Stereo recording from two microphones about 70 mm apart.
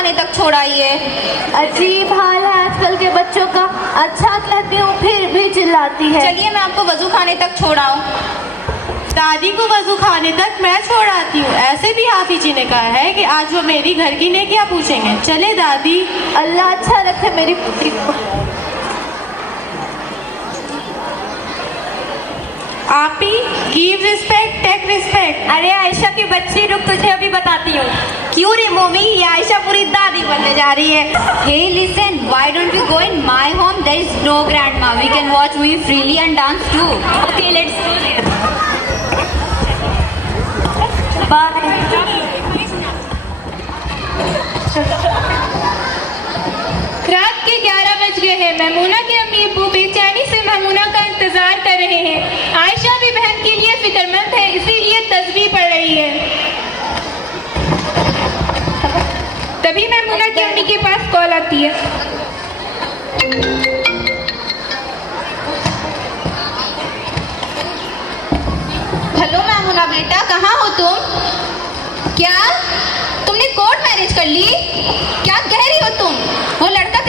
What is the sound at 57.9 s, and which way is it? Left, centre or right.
Music, left.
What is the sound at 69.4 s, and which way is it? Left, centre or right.
A woman's voice, left.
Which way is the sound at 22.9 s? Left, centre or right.
Left.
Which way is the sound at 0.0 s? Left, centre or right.
Left.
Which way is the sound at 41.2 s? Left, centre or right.
Left.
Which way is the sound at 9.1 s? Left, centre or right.
Left.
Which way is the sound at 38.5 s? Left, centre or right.
Left.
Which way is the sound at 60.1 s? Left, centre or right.
Left.